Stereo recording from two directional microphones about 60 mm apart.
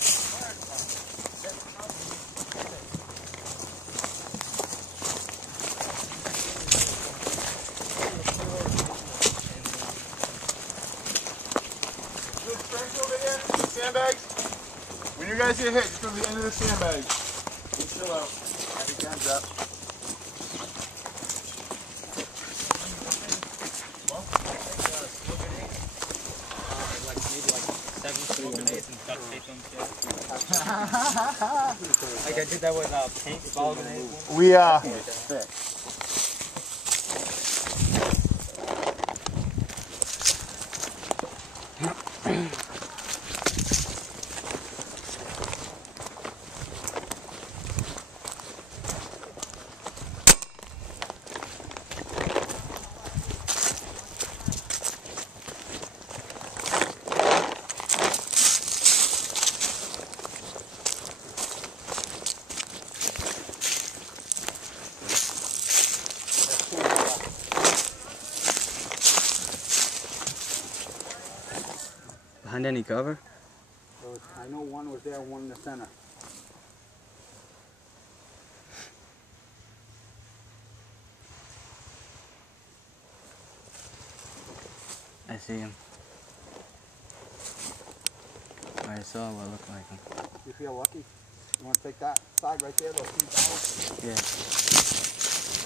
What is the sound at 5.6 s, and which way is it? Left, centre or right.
Clip-clop, left.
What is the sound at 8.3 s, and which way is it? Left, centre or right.
Horse, centre.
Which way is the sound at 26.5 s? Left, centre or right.
Centre.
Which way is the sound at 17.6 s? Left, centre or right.
Left.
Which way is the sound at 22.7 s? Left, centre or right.
Centre.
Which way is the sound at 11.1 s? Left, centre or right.
Left.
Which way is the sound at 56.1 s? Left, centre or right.
Centre.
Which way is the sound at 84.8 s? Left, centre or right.
Centre.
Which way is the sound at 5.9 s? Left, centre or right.
Centre.